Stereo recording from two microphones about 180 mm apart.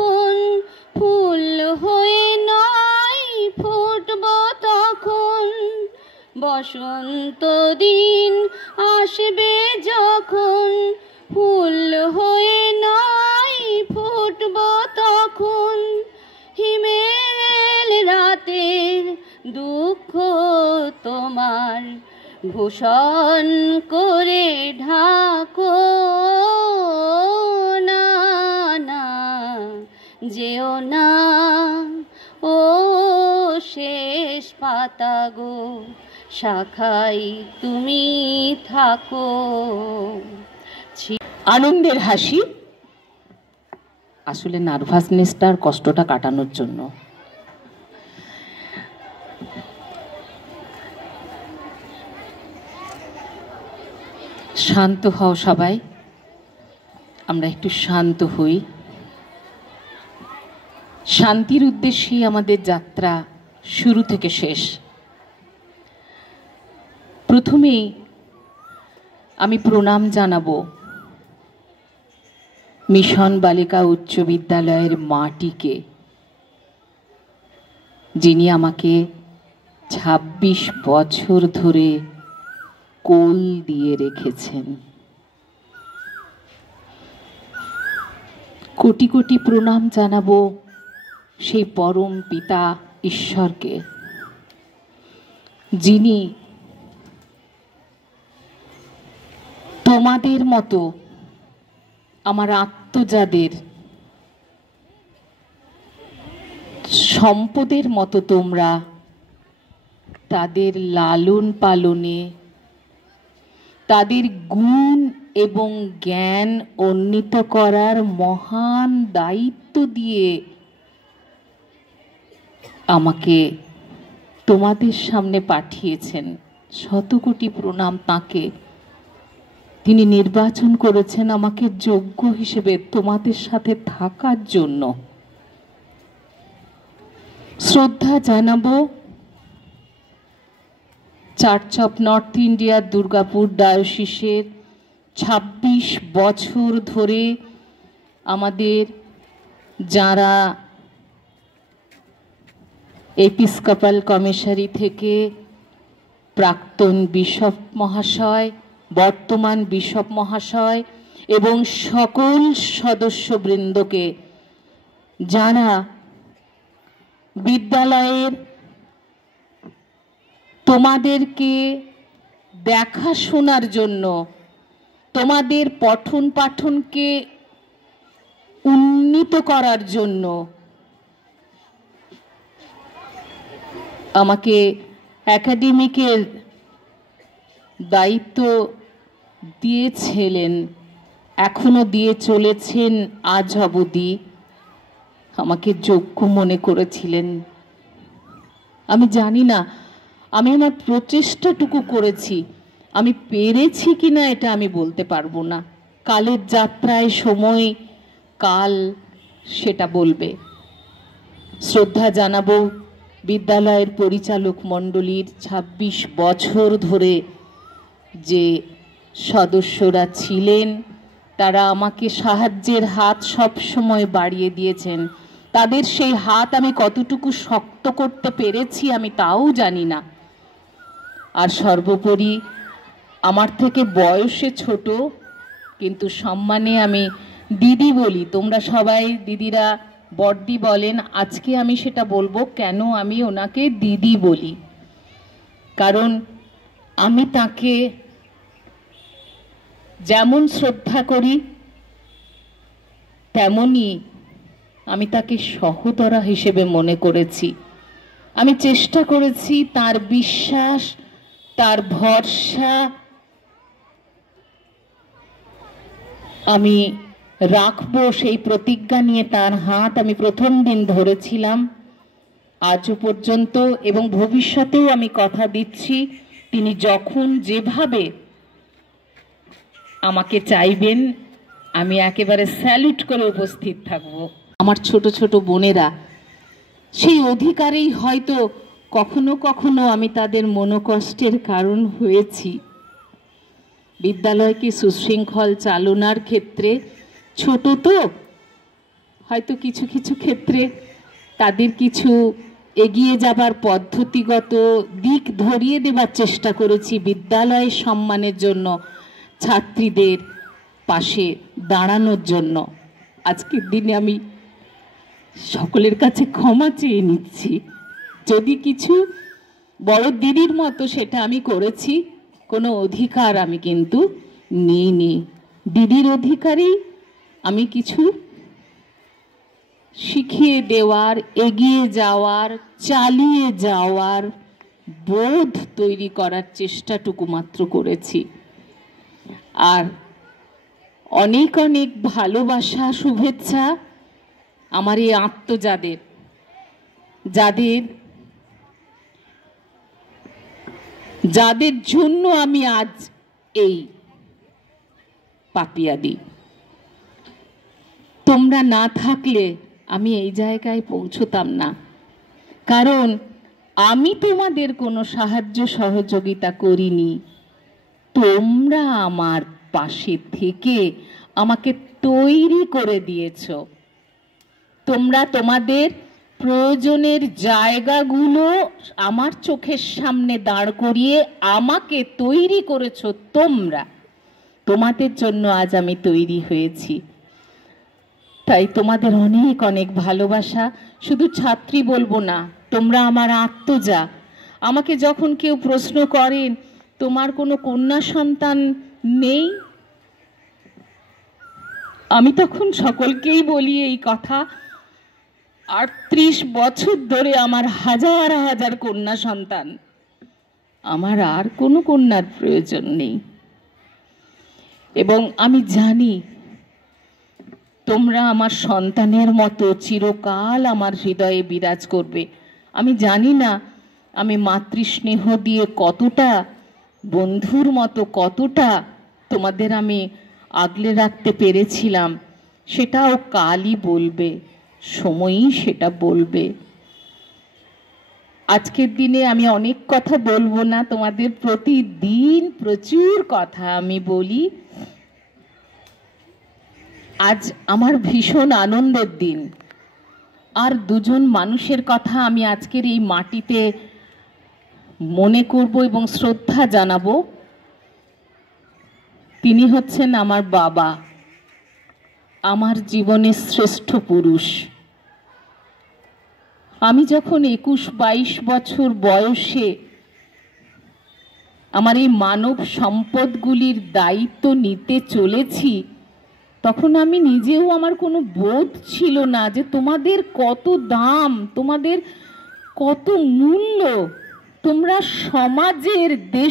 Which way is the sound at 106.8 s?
30° left (ahead or behind).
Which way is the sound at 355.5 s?
35° left (ahead or behind).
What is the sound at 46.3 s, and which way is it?
A woman's voice, 30° left (ahead or behind).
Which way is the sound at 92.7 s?
30° left (ahead or behind).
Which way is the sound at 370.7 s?
35° left (ahead or behind).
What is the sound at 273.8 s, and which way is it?
A woman's voice, 30° left (ahead or behind).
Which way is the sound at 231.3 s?
30° left (ahead or behind).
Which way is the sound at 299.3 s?
35° left (ahead or behind).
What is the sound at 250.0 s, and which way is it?
A woman's voice, 40° left (ahead or behind).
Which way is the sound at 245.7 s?
35° left (ahead or behind).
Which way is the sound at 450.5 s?
25° left (ahead or behind).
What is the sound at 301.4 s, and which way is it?
Speech, 35° left (ahead or behind).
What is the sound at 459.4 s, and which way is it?
Speech, 30° left (ahead or behind).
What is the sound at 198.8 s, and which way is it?
A woman's voice, 30° left (ahead or behind).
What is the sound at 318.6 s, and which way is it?
Speech, 35° left (ahead or behind).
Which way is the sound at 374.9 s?
35° left (ahead or behind).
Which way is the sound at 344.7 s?
35° left (ahead or behind).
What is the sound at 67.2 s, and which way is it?
A woman's voice, 25° left (ahead or behind).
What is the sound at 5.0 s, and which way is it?
Music, 30° left (ahead or behind).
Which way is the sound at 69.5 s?
30° left (ahead or behind).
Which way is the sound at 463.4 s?
30° left (ahead or behind).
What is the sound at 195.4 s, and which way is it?
A woman's voice, 30° left (ahead or behind).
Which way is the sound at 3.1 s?
90° left.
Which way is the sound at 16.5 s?
30° left (ahead or behind).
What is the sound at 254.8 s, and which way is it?
A woman's voice, 40° left (ahead or behind).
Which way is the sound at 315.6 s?
35° left (ahead or behind).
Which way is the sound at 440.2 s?
25° left (ahead or behind).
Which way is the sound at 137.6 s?
30° left (ahead or behind).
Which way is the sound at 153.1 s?
30° left (ahead or behind).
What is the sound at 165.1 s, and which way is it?
A woman's voice, 30° left (ahead or behind).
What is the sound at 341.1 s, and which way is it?
Speech, 35° left (ahead or behind).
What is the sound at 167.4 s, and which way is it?
A woman's voice, 30° left (ahead or behind).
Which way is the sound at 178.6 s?
30° left (ahead or behind).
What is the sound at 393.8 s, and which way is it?
A man's voice, 25° left (ahead or behind).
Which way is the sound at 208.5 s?
30° left (ahead or behind).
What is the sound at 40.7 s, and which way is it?
A woman's voice, 30° left (ahead or behind).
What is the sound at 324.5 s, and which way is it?
Speech, 35° left (ahead or behind).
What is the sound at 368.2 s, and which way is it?
A woman's voice, 35° left (ahead or behind).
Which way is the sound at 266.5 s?
45° left (ahead or behind).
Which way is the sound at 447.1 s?
20° left (ahead or behind).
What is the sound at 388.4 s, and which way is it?
A woman's voice, 35° left (ahead or behind).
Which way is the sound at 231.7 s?
30° left (ahead or behind).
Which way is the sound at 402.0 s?
25° left (ahead or behind).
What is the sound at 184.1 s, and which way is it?
A woman's voice, 30° left (ahead or behind).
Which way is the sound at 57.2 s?
30° left (ahead or behind).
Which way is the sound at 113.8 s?
30° left (ahead or behind).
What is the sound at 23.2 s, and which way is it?
Female singing, 30° left (ahead or behind).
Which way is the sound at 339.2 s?
35° left (ahead or behind).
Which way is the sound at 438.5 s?
20° left (ahead or behind).